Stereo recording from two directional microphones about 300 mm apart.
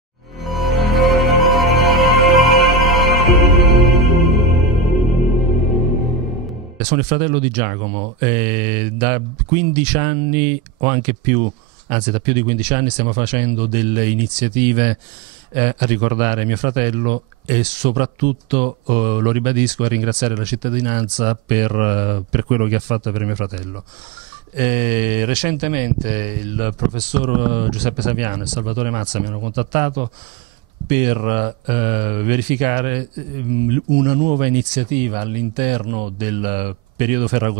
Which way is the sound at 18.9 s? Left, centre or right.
Centre.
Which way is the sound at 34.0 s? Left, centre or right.
Centre.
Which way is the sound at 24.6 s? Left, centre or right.
Centre.